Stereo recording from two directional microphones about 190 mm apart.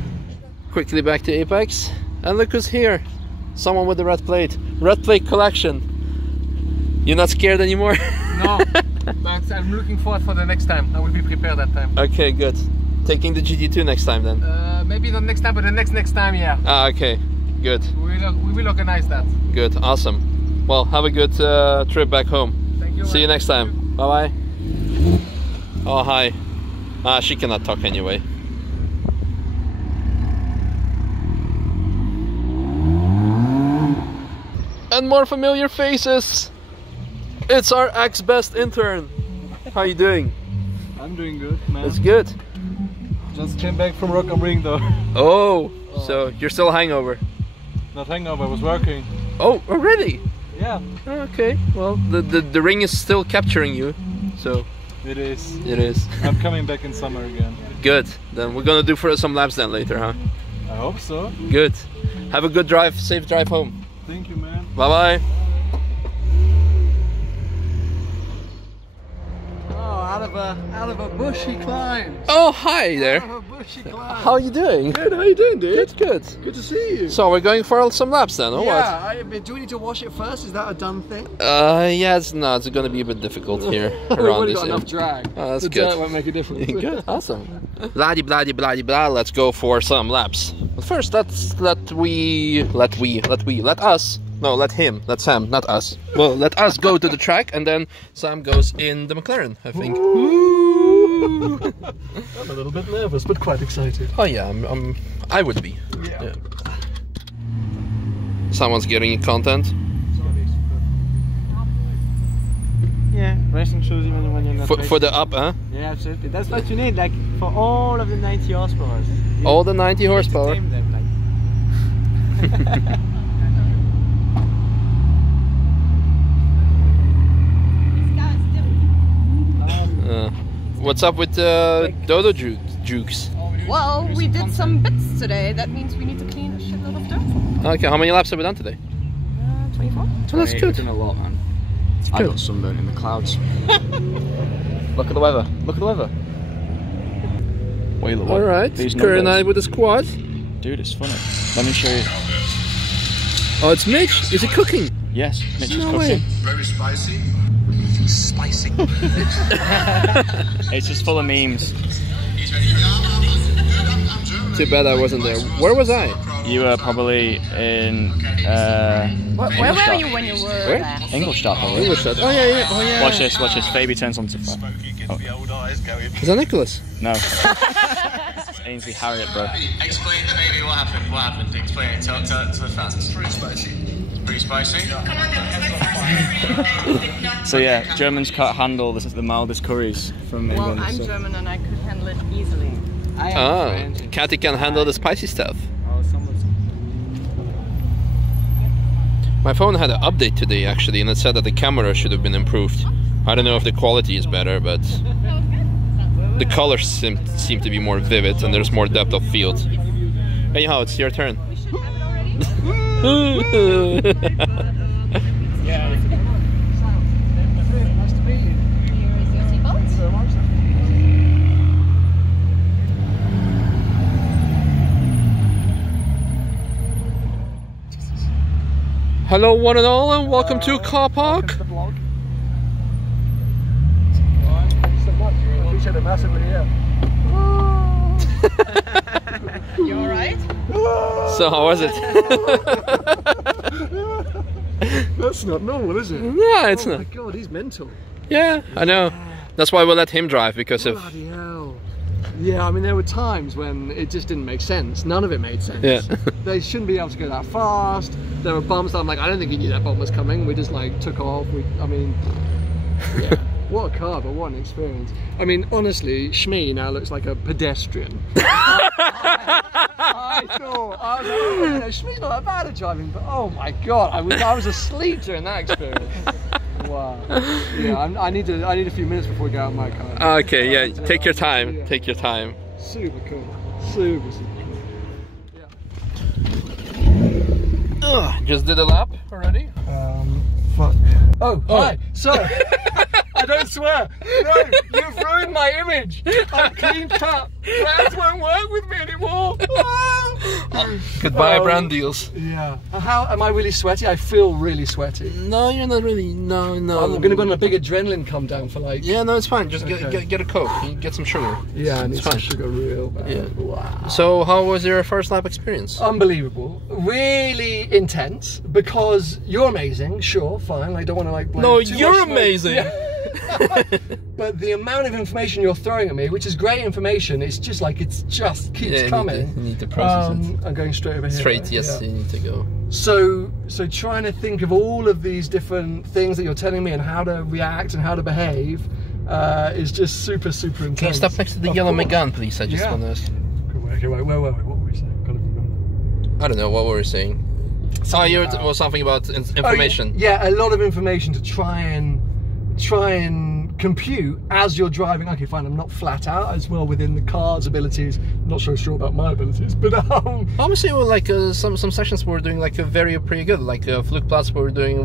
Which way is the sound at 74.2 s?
15° right (ahead or behind).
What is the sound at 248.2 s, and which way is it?
Speech, 5° right (ahead or behind).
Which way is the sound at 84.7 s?
25° right (ahead or behind).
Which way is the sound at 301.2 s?
10° left (ahead or behind).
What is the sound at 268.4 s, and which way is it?
Snicker, 10° left (ahead or behind).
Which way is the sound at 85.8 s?
30° right (ahead or behind).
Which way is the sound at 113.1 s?
5° right (ahead or behind).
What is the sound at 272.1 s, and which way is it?
Speech, 25° left (ahead or behind).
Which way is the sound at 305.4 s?
35° right (ahead or behind).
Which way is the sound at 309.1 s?
20° right (ahead or behind).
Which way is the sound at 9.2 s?
25° left (ahead or behind).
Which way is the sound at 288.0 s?
15° left (ahead or behind).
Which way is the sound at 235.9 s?
10° left (ahead or behind).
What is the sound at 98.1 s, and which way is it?
Speech, 25° right (ahead or behind).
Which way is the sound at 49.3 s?
10° right (ahead or behind).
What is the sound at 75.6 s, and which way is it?
Speech, 30° right (ahead or behind).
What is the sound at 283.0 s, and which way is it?
Speech, 55° left (ahead or behind).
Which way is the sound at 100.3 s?
45° right (ahead or behind).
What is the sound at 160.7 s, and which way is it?
Speech, 25° left (ahead or behind).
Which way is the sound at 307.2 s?
20° left (ahead or behind).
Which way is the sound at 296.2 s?
60° right (ahead or behind).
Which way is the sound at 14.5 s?
20° left (ahead or behind).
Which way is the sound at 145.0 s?
30° left (ahead or behind).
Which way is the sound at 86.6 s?
5° left (ahead or behind).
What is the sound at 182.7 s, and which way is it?
Speech, 15° left (ahead or behind).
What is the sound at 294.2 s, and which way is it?
Speech, 60° right (ahead or behind).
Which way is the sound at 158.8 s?
Centre (ahead or behind).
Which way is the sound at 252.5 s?
15° left (ahead or behind).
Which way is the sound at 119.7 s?
15° left (ahead or behind).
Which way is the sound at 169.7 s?
10° right (ahead or behind).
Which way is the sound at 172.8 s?
25° left (ahead or behind).